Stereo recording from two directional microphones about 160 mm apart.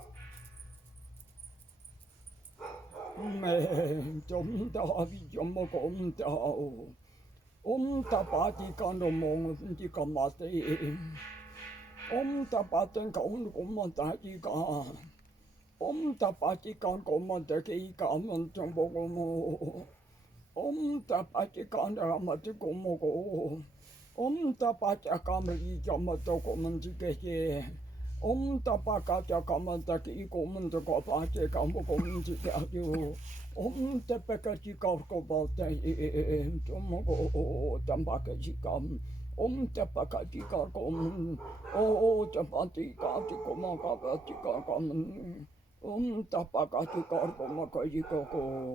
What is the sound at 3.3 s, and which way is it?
Speech, 20° left (ahead or behind).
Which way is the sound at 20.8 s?
20° left (ahead or behind).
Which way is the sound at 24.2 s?
20° left (ahead or behind).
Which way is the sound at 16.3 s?
20° left (ahead or behind).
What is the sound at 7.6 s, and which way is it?
Speech, 20° left (ahead or behind).